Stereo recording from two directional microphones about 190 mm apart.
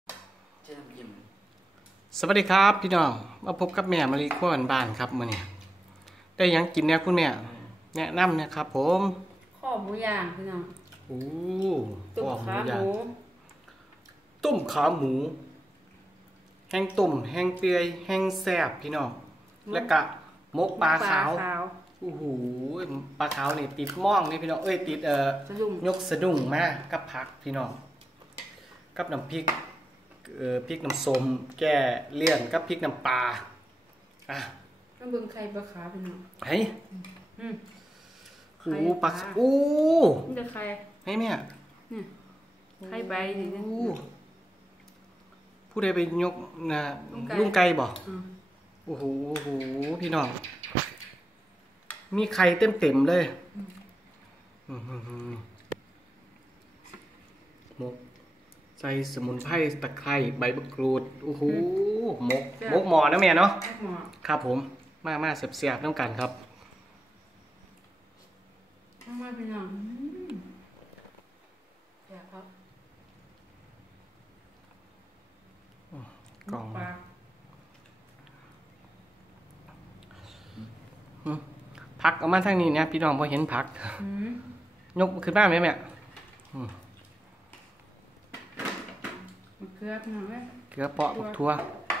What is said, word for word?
สวัสดีครับพี่น้องมาพบกับแม่มารีขั้วบ้านครับมื้อนี้ได้ยังกินเนี่ยคุณแม่แนะนำนะครับผมข้อหมูย่างพี่น้องโอ้ตุ้มขาหมูตุ้มขาหมูแห้งตุ่มแห้งเปื่อยแห้งแซ่บพี่น้องแล้วก็มกปลาขาวโอ้โหปลาขาวนี่ติดม่องนี่พี่น้องเอ้ยติดเอ่อยกสะดุ้งมากับผักพี่น้องกับน้ำพริกเอ่อพริกน้ำส้มแก้เลี่ยนกับพริกน้ำปลาอ่ะน้ำเบิ่งไข่ปลาขาวพี่น้องเฮ้ยอืมโอ้ปลาโอ้นี่จะไข่ให้แม่นี่ไข่ใบนี่นะผู้ใดไปยกนะลุงไก่บ่โอ้โหโอ้โหพี่น้องมีไข่เต็มเต็มเลยมกใส่สมุนไพรตะไคร้ใบมะกรูดโอ้โหมกมกหมอนะแม่เนาะครับผมมามาเสียบๆน้ำกันครับมาพี่น้องเสียบครับกล่องพักออกมาทางนี้เนี่ยพี่น้องพอเห็นพักยกขึ้นบ้านไหมแม่เกลือหน่อยเกลือเปาะทั่ว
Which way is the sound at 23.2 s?
Centre (ahead or behind).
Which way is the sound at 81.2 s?
5° right (ahead or behind).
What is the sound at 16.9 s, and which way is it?
Speech, centre (ahead or behind).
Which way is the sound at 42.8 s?
Centre (ahead or behind).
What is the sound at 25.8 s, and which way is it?
Speech, centre (ahead or behind).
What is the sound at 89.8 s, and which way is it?
Speech, 5° right (ahead or behind).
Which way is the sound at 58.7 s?
Centre (ahead or behind).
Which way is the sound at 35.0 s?
15° right (ahead or behind).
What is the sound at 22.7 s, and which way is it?
Speech, centre (ahead or behind).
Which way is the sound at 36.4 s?
Centre (ahead or behind).